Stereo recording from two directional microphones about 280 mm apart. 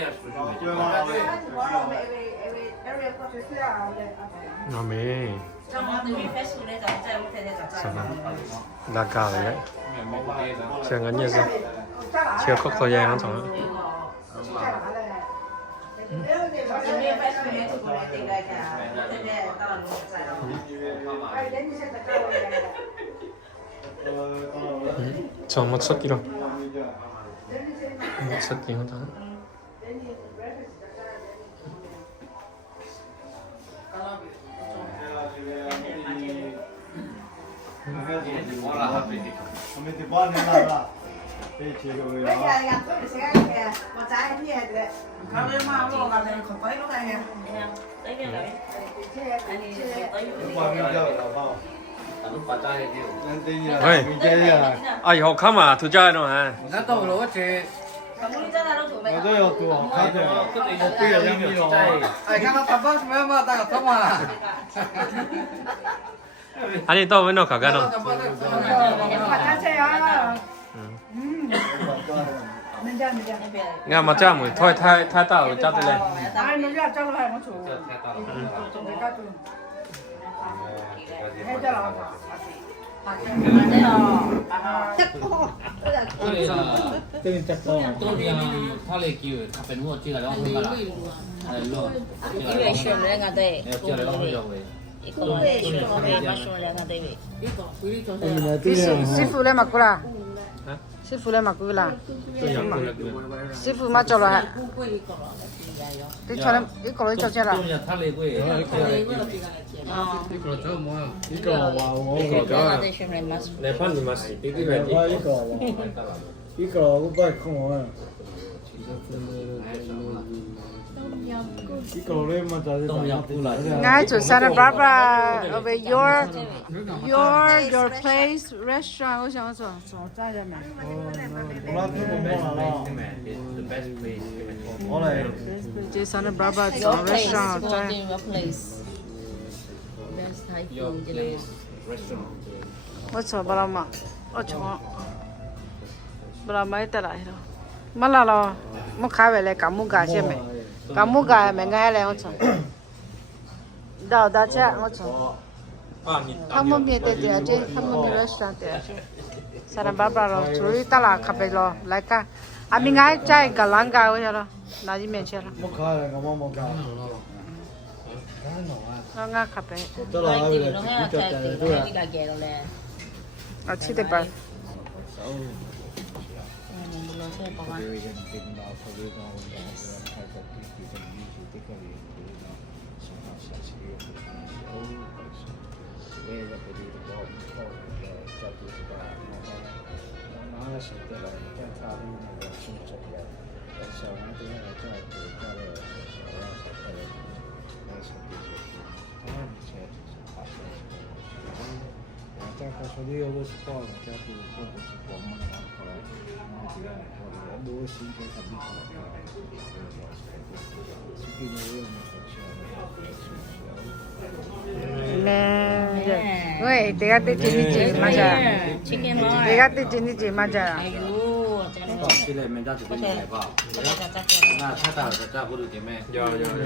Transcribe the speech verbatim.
နော်မေကျွန်တော်တို့ Facebook နဲ့ကြောင့်ကြိုက်ဦးထဲနဲ့ကြောင့်ကြိုက်လာကြတယ်ဆန်ကညက်စချေခောက်ခေါ်ရအောင်ဆောင်저 못 섞기로 못 섞기로 다哎，好看嘛？涂家那哈？那到了这，我都要涂好看的，我不要让你了。哎，看他爸爸什么样嘛？大个什么？아니 또 왜 너 가가노? nghe mà cha mùi thôi thay thay tao rồi cha tôi lên. Tên chặt to. Tôi thì thao lệ kiều, thaoเป็นหัวจีกันแล้วคนกันละ. อะไรรู้? 因为选人家的. จีกันแล้วไม่ยอมเลย. 一个月选我们把选人家的呗. 师傅来嘛过来。师傅来嘛过来。师傅嘛做了。你穿了一个月做这了。他来过。啊。一个做么？一个话我个个。来放你嘛是，别别别。一个话。一个我不爱看啊。Guys, to Santa Barbara, over your your your place restaurant, 我想说，说在的嘛。我来。这 Santa Barbara 做 restaurant 在。Your place. Best Thai food. Your place restaurant. 我做不了嘛，我做，不了买得来了，没了了，没开回来干木干些没。 kamu gak mengai le ngocong. Dah dah cak ngocong. Kamu biar dia aja, kamu di restoran dia aja. Santa Barbara lo, curi tala kafe lo, leka. Abi ngai cai galanga aja lo, nadi mencet lo. Mau kah le, kamu mau kah? Lo ngai kafe. Betul lah, kita cari tu ya. Aci depan. Nè, ơi, tega tê chín chín mà cha, tega tê chín chín mà cha. Cái này mình ra từ bên này vào, na, thay tao ra ra bữa được cái mẹ. Rồi rồi.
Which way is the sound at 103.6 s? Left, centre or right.
Left.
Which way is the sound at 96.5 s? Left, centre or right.
Left.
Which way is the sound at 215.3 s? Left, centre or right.
Left.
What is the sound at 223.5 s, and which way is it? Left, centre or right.
Speech, left.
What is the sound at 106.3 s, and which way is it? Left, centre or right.
Speech, centre.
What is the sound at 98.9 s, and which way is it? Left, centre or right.
Speech, centre.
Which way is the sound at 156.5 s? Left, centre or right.
Centre.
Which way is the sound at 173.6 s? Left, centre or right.
Centre.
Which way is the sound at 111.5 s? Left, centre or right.
Left.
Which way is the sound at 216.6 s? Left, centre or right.
Centre.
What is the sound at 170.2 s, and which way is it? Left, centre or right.
Speech, centre.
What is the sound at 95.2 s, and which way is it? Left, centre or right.
Speech, left.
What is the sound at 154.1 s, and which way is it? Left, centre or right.
A woman's voice, centre.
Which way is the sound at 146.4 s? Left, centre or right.
Centre.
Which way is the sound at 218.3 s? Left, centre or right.
Left.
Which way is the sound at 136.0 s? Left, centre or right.
Centre.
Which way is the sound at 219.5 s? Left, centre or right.
Centre.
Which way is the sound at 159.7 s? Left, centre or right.
Centre.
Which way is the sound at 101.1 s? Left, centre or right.
Centre.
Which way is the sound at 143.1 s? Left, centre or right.
Centre.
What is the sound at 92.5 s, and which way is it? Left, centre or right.
Speech, left.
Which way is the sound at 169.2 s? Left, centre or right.
Centre.